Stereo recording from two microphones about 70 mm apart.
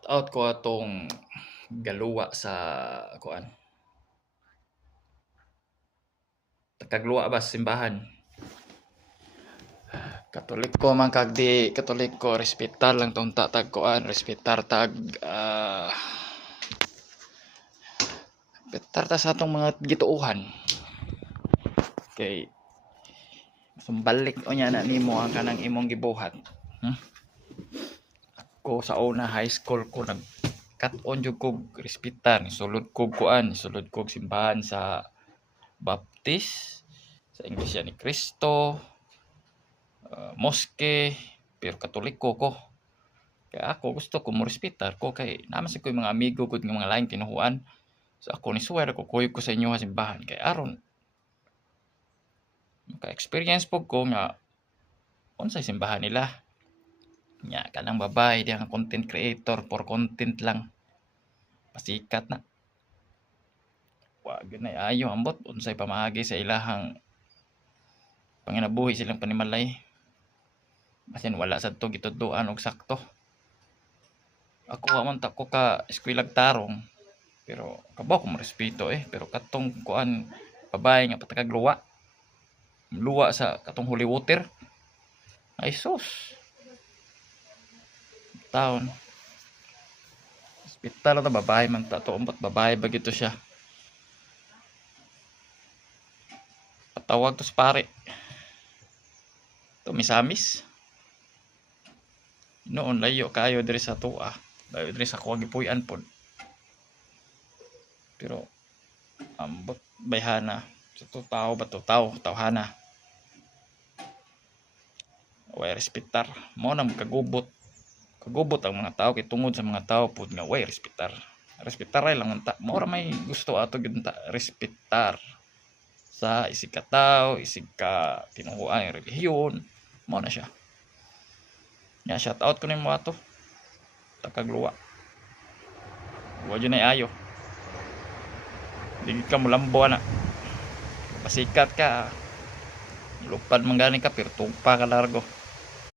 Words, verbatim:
Taot ko atong galuwa sa kuan. Kagluwa ba sa simbahan. Katoliko man kag di Katoliko, respetar lang tong tatag kuan, respetar tag uh, respetar ta sa atong mga gituuhan. Okay. Sumbalik o nya na nimo ang kanang imong gibuhat. Hmm? Ako sa una high school ko nag cut on jud kog respetar, sulod kog kuan, sulod kog simbahan sa Baptist, sa Iglesia ni Cristo, uh, Mosque, pero Katoliko ko. Kaya ako gusto ko mo respetar ko kay naman sa ko yung mga amigo ko ng mga laing tinuhuan. So ako ni swear ko kuy ko sa inyo nga simbahan kay aron maka-experience po ko nga unsay simbahan nila. Nya kanang babay di ang content creator for content lang. Pasikat na. Wa gyud ayo ambot unsay pamaagi sa ilahang panginabuhi silang panimalay. Basin wala sad to gituduan og sakto. Ako wa man ta ko ka eskwela't tarong pero kabaw ko mo respeto eh pero katong kuan babay nga patagluwa. Luwa sa katong holy water. Ay sus. Taon. Hospital na babae man ta to umbot babae ba gito siya. Patawag to sa pare. To misamis. Noon layo kayo diri sa tuwa. Layo diri sa kuwagipuy-an pod. Pero ambot bayhana sa to tao ba to tao tawhana. Way respetar. Mo na magkagubot. Kagubot ang mga tao kay tungod sa mga tao pud nga way respetar. Respetar ay lang unta. Mo ra may gusto ato gyud ta respetar sa isig ka tao, isig ka tinuhuan ang relihiyon. Mo na siya. Nya shout out ko nimo ato. Takagluwa. Wa jud nay ayo. Dili ka mo lambo na. Pasikat ka. Lupad man gani ka pero tugpa ka largo.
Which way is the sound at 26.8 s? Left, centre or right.
Left.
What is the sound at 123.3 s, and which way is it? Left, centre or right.
Speech, left.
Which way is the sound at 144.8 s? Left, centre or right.
Centre.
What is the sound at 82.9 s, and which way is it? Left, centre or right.
Speech, centre.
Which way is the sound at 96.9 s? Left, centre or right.
Centre.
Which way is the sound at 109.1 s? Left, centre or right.
Centre.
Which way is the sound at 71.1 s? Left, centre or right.
Centre.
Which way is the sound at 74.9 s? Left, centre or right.
Centre.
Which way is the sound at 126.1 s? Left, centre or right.
Left.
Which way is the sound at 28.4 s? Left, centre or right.
Left.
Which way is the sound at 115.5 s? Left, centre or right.
Centre.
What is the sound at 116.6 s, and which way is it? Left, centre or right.
Speech, left.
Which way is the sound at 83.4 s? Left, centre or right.
Centre.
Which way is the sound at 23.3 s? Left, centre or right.
Left.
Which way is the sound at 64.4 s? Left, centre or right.
Left.